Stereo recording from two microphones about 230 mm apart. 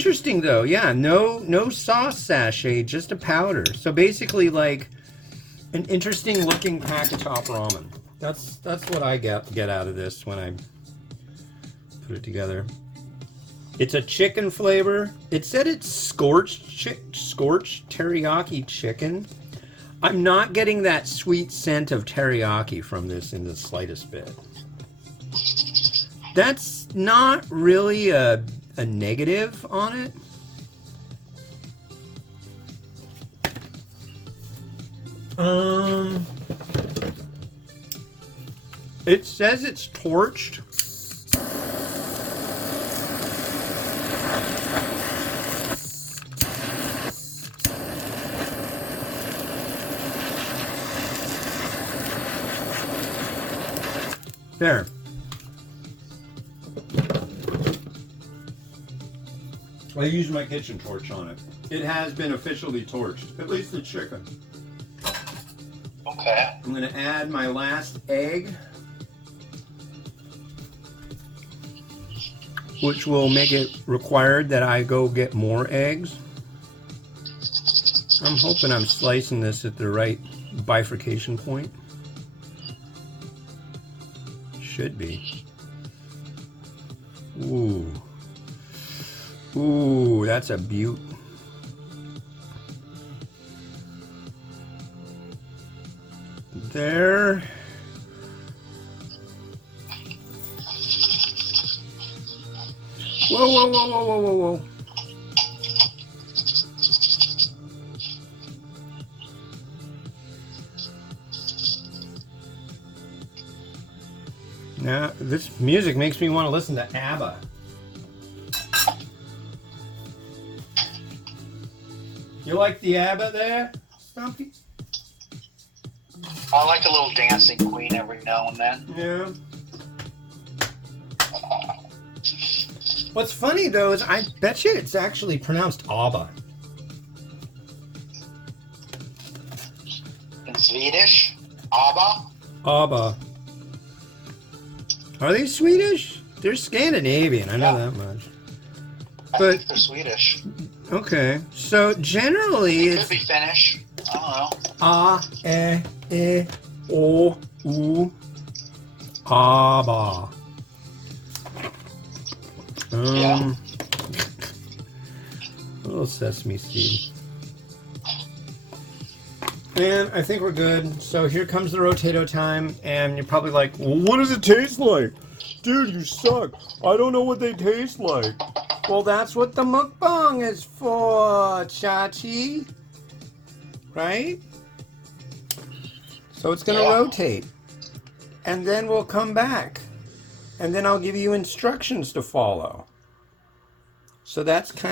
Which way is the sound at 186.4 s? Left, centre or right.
Centre.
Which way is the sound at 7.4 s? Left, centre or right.
Centre.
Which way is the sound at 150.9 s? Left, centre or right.
Centre.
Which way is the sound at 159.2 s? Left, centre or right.
Centre.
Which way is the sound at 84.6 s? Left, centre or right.
Centre.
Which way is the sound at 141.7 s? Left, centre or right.
Right.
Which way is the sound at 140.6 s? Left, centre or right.
Right.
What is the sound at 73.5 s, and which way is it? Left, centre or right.
Speech, centre.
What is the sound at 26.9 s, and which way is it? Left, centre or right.
Speech, centre.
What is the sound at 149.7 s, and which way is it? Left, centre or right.
Speech, right.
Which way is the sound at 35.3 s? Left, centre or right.
Right.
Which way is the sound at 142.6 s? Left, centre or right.
Centre.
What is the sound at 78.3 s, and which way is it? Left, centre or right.
Speech, centre.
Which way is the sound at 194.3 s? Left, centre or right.
Centre.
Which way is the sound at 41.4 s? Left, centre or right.
Centre.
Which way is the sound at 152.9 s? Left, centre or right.
Right.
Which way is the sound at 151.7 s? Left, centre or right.
Centre.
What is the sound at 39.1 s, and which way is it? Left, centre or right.
Speech, centre.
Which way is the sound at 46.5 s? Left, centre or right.
Centre.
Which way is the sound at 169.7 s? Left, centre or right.
Centre.